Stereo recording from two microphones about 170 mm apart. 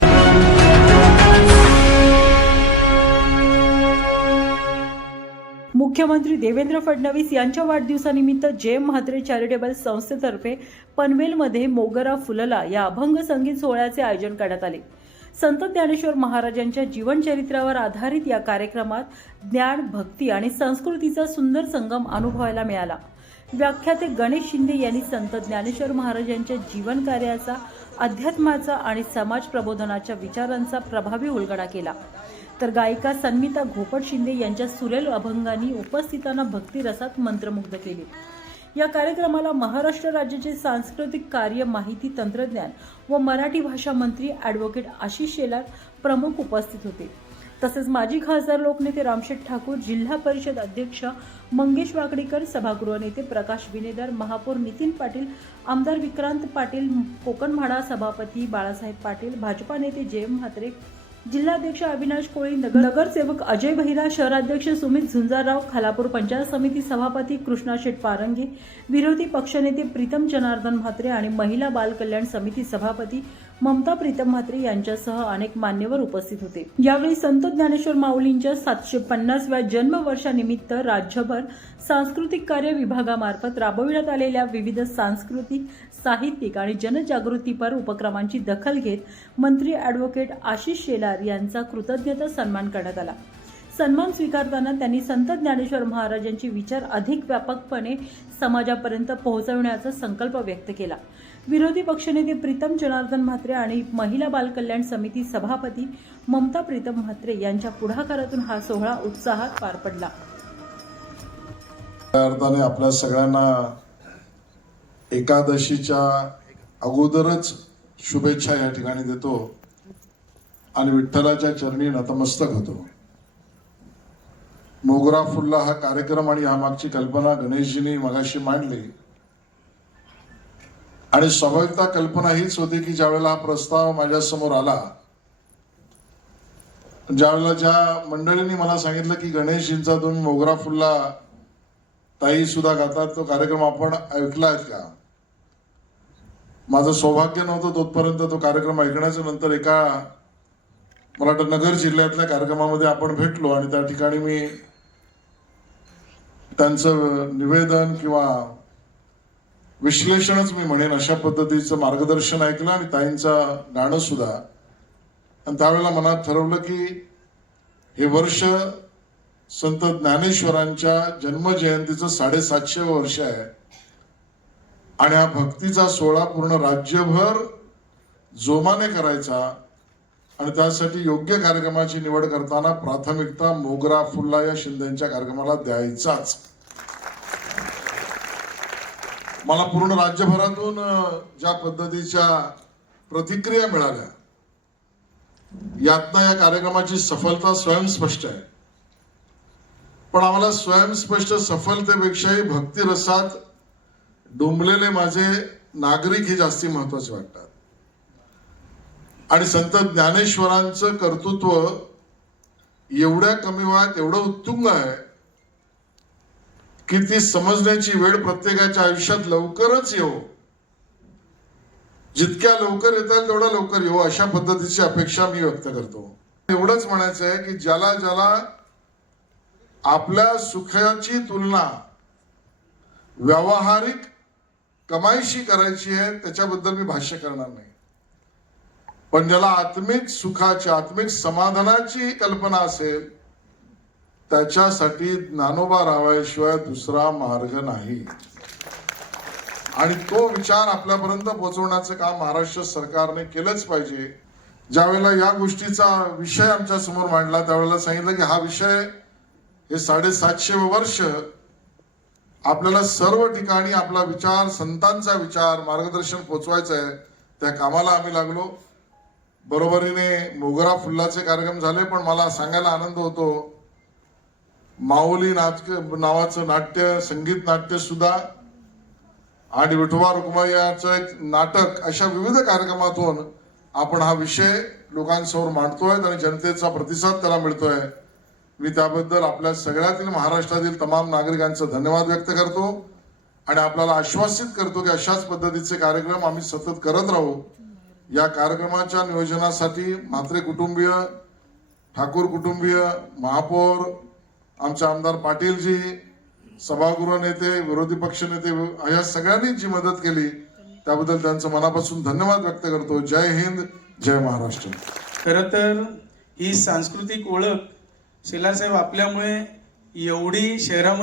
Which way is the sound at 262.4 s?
30° left (ahead or behind).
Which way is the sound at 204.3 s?
30° left (ahead or behind).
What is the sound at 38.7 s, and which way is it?
A woman's voice, 15° right (ahead or behind).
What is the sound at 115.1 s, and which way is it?
A man's voice, 30° left (ahead or behind).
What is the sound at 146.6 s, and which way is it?
A man's voice, 30° left (ahead or behind).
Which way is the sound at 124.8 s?
30° left (ahead or behind).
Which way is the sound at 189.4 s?
30° left (ahead or behind).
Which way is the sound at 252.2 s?
35° left (ahead or behind).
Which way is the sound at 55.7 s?
15° right (ahead or behind).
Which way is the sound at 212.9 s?
30° left (ahead or behind).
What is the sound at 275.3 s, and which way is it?
A man's voice, 35° left (ahead or behind).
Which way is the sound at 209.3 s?
30° left (ahead or behind).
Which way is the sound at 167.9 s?
35° left (ahead or behind).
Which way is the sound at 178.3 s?
30° left (ahead or behind).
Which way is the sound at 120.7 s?
30° left (ahead or behind).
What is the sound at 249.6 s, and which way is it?
A man's voice, 35° left (ahead or behind).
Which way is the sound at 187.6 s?
70° left (ahead or behind).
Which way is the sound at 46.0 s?
10° right (ahead or behind).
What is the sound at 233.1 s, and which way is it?
A man's voice, 30° left (ahead or behind).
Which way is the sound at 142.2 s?
35° left (ahead or behind).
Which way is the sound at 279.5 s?
35° left (ahead or behind).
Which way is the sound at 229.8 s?
35° left (ahead or behind).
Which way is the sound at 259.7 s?
35° left (ahead or behind).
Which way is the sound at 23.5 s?
5° right (ahead or behind).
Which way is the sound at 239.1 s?
30° left (ahead or behind).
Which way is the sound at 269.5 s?
30° left (ahead or behind).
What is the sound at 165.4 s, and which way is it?
A man's voice, 35° left (ahead or behind).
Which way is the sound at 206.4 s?
30° left (ahead or behind).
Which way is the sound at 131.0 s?
35° left (ahead or behind).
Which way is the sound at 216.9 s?
30° left (ahead or behind).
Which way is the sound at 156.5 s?
30° left (ahead or behind).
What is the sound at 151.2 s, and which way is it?
A man's voice, 30° left (ahead or behind).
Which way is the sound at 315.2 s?
50° left (ahead or behind).